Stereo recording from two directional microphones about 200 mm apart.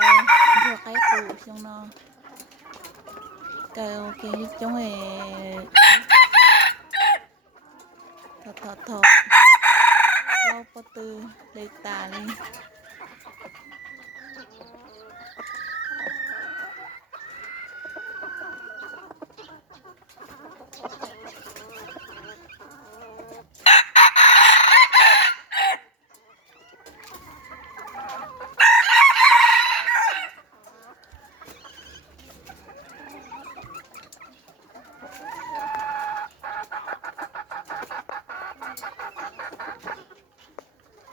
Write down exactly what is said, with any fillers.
vừa cái cụ xong nó cái ok trong này thật thật thật lau bát tư lấy tà đi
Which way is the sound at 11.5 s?
15° right (ahead or behind).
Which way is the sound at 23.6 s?
35° left (ahead or behind).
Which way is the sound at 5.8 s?
60° left (ahead or behind).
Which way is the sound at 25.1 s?
55° left (ahead or behind).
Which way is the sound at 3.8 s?
15° right (ahead or behind).